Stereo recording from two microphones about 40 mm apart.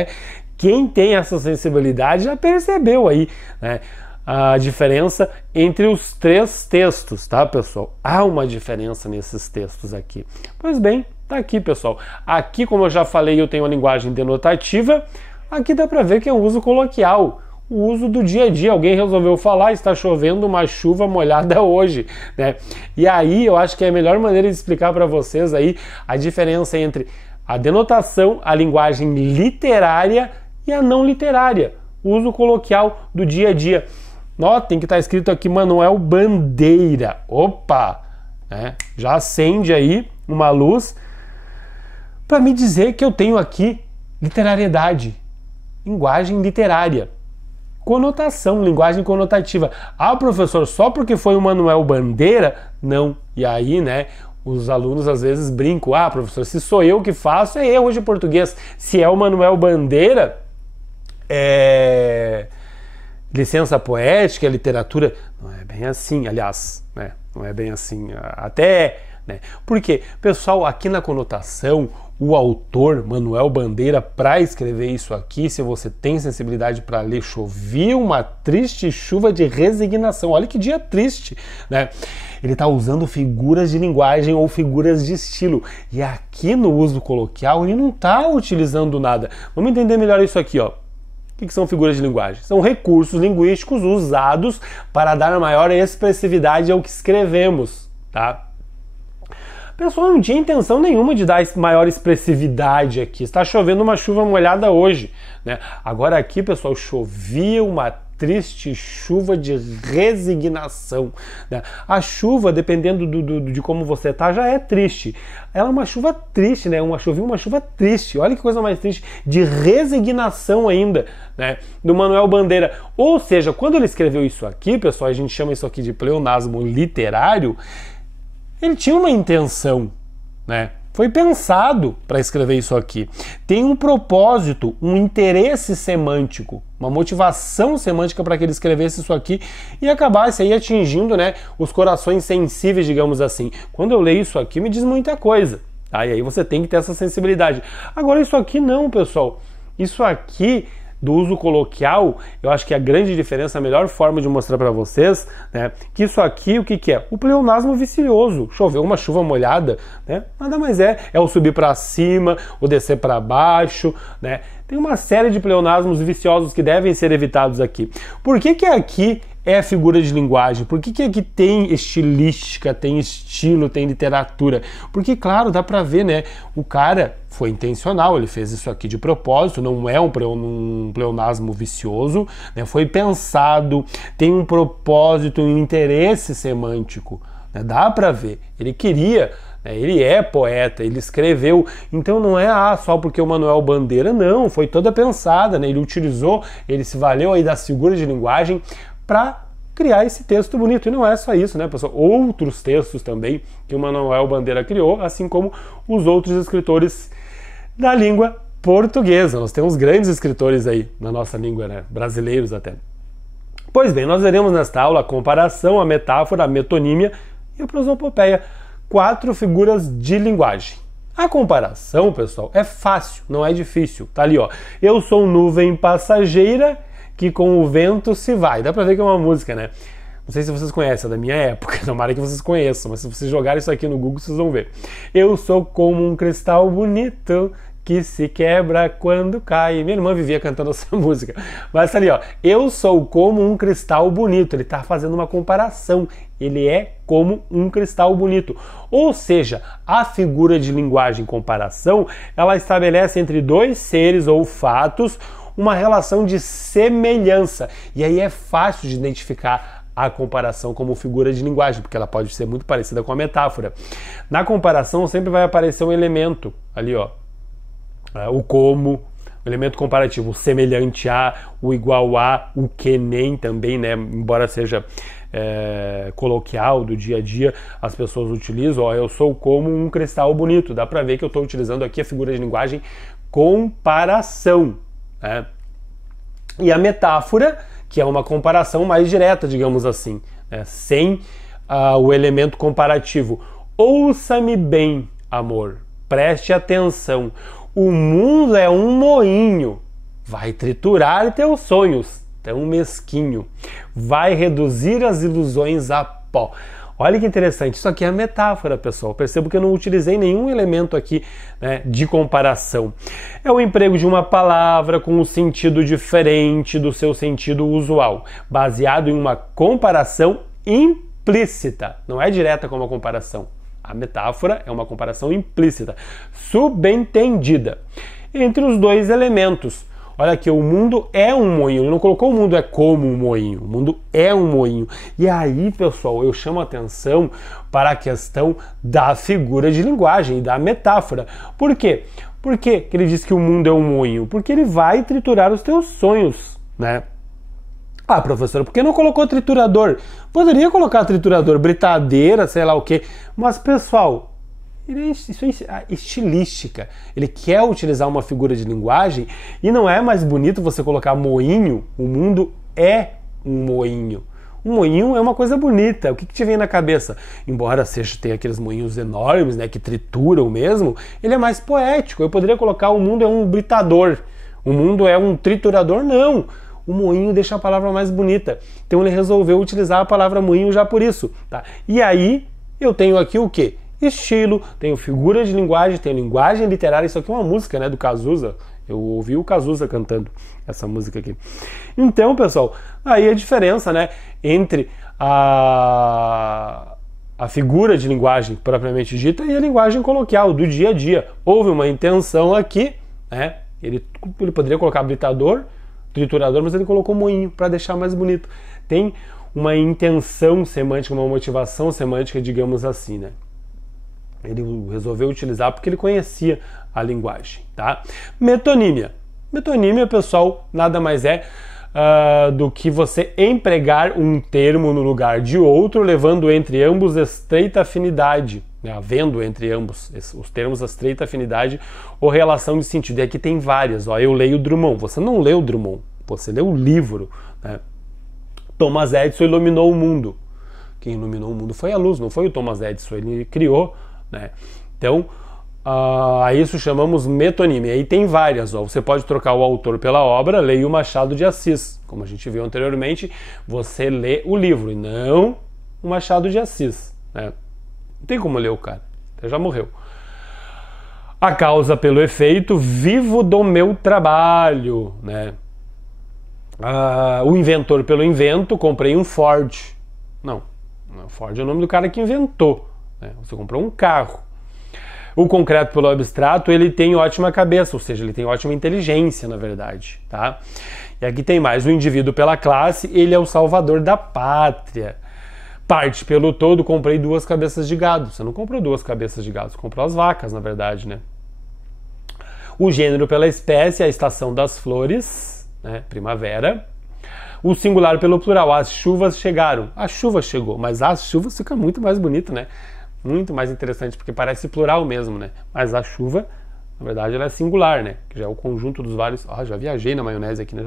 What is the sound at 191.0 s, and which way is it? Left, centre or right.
Speech, centre.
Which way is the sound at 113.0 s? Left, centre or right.
Centre.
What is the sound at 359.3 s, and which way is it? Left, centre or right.
Speech, left.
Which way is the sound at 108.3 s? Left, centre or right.
Centre.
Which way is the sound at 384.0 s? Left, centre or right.
Left.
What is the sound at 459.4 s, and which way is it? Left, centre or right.
Speech, left.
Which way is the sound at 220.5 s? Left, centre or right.
Centre.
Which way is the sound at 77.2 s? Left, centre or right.
Centre.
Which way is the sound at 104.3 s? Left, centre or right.
Left.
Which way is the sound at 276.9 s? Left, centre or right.
Left.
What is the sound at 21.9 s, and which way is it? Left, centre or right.
Speech, centre.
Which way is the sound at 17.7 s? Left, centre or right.
Centre.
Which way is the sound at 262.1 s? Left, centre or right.
Left.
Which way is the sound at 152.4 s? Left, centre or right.
Left.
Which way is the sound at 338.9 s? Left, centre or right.
Centre.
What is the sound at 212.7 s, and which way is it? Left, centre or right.
Speech, left.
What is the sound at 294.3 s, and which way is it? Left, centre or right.
Speech, centre.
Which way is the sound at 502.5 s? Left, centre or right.
Centre.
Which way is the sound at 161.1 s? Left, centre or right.
Left.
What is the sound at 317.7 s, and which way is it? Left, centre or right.
Speech, left.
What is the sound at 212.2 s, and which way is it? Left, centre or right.
Speech, centre.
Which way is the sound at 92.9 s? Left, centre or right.
Left.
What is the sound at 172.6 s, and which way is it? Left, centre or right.
Speech, centre.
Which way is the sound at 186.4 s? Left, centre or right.
Centre.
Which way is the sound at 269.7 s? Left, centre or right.
Left.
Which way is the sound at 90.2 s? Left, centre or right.
Left.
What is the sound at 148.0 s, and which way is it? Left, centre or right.
Speech, left.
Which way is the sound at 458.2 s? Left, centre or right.
Left.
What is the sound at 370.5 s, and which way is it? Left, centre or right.
Speech, left.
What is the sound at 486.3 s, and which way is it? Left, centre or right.
Speech, centre.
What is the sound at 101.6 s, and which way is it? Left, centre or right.
Speech, centre.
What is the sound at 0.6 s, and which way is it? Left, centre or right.
Speech, left.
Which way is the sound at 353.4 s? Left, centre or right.
Left.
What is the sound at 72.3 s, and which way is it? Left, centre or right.
Speech, centre.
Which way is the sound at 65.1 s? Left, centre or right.
Left.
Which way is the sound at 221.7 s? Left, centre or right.
Centre.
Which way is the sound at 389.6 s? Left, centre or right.
Left.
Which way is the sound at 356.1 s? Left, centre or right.
Centre.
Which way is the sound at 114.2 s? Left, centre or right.
Left.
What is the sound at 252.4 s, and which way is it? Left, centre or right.
Speech, left.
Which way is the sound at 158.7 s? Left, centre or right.
Left.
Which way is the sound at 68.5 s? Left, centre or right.
Left.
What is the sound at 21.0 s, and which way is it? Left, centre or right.
Speech, centre.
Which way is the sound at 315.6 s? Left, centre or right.
Left.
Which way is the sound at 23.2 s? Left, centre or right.
Centre.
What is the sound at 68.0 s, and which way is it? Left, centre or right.
Speech, centre.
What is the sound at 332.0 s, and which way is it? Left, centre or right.
Speech, left.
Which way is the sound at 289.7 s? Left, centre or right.
Left.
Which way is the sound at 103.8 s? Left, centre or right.
Left.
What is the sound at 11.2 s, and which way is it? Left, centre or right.
Speech, left.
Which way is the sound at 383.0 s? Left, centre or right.
Centre.